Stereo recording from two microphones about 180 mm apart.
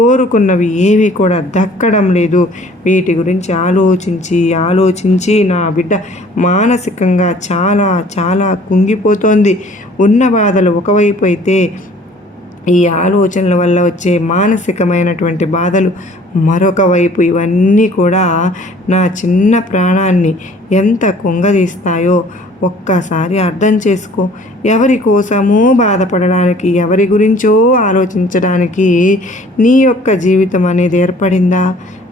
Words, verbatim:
కోరుకున్నవి ఏవి కూడా దక్కడం లేదు. వీటి గురించి ఆలోచించి ఆలోచించి నా బిడ్డ మానసికంగా చాలా చాలా కుంగిపోతోంది. ఉన్న బాధలు ఒకవైపు అయితే ఈ ఆలోచనల వల్ల వచ్చే మానసికమైనటువంటి బాధలు మరొక వైపు. ఇవన్నీ కూడా నా చిన్న ప్రాణాన్ని ఎంత కుంగదీస్తాయో ఒక్కసారి అర్థం చేసుకో. ఎవరి కోసమో బాధపడడానికి, ఎవరి గురించో ఆలోచించడానికి నీ యొక్క జీవితం అనేది ఏర్పడిందా?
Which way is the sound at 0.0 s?
45° left (ahead or behind).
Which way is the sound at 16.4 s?
45° left (ahead or behind).